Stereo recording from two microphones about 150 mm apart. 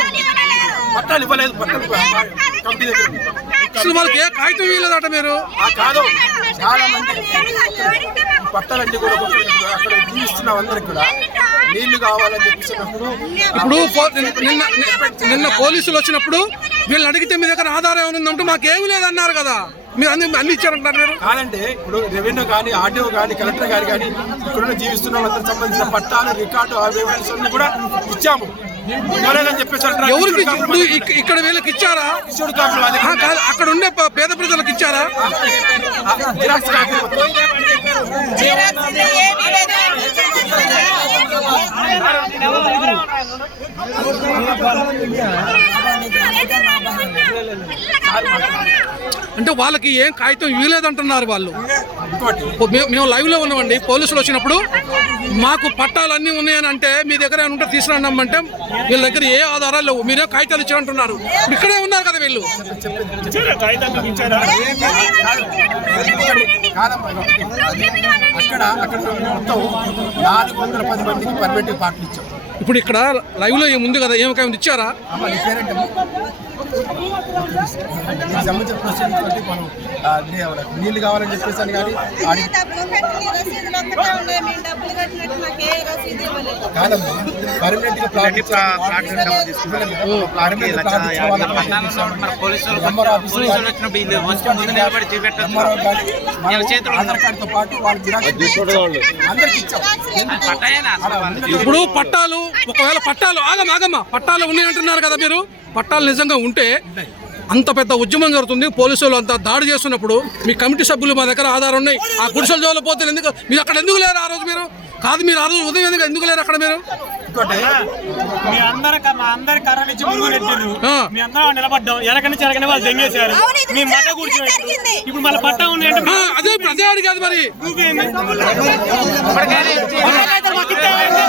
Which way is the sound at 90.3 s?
Centre (ahead or behind).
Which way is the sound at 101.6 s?
45° left (ahead or behind).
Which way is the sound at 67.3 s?
Centre (ahead or behind).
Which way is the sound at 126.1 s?
40° left (ahead or behind).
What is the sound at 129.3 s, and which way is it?
Speech, 10° right (ahead or behind).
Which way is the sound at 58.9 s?
40° left (ahead or behind).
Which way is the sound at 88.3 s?
5° left (ahead or behind).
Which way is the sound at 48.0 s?
Centre (ahead or behind).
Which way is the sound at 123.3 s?
45° left (ahead or behind).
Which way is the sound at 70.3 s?
5° left (ahead or behind).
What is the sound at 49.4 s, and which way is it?
Speech, 30° left (ahead or behind).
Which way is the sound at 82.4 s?
55° left (ahead or behind).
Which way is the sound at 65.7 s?
5° left (ahead or behind).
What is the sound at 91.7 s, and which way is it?
Speech, 25° left (ahead or behind).